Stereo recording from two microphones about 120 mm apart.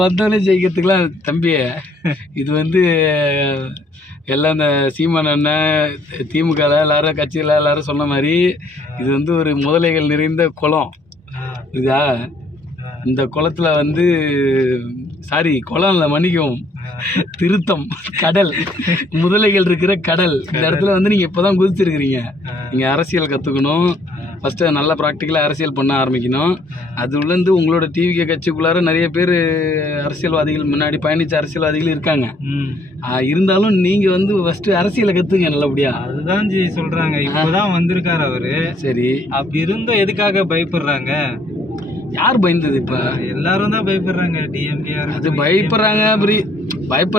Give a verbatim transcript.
வந்தோடனே ஜெயிக்கிறதுக்கெலாம் தம்பி இது வந்து எல்லாம் இந்த சீமான் அண்ணன் திமுகவில் எல்லாரும் கட்சியில் எல்லாரும் சொன்ன மாதிரி இது வந்து ஒரு முதலைகள் நிறைந்த குளம் இதா. இந்த குளத்தில் வந்து சாரி குளம் இல்லை மன்னிக்கவும் திருத்தம் கடல் முதலைகள் இருக்கிற கடல். இந்த இடத்துல வந்து நீங்கள் இப்போ தான் குதிச்சிருக்கிறீங்க. நீங்கள் அரசியல் கற்றுக்கணும். ஃபஸ்ட்டு நல்லா ப்ராக்டிக்கலாக அரசியல் பண்ண ஆரம்பிக்கணும். அது உள்ளேருந்து உங்களோட டிவிகே கட்சிக்குள்ளார நிறைய பேர் அரசியல்வாதிகள் முன்னாடி பயணித்த அரசியல்வாதிகள் இருக்காங்க. இருந்தாலும் நீங்கள் வந்து ஃபஸ்ட்டு அரசியலை கற்றுங்க நல்லபடியாக. அதுதான் ஜி சொல்கிறாங்க. இப்போ தான் வந்திருக்கார் அவர். சரி, அப்படி இருந்தும் எதுக்காக பயப்படுறாங்க? யார் பயந்தது? இப்போ எல்லாரும் தான் பயப்படுறாங்க. டிஎம்கே அது பயப்படுறாங்க. அப்படி பயப்படுற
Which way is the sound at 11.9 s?
15° left (ahead or behind).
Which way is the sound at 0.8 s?
20° left (ahead or behind).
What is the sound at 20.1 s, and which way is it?
A man's voice, 15° left (ahead or behind).